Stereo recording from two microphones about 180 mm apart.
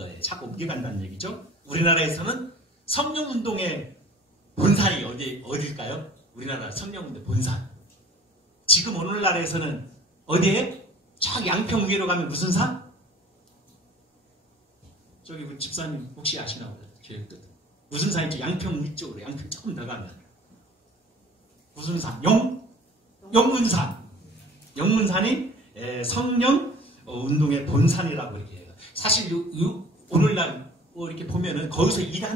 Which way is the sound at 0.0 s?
30° left (ahead or behind).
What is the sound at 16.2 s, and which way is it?
A man's voice, 30° left (ahead or behind).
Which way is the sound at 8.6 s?
30° left (ahead or behind).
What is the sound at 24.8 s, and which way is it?
A man's voice, 30° left (ahead or behind).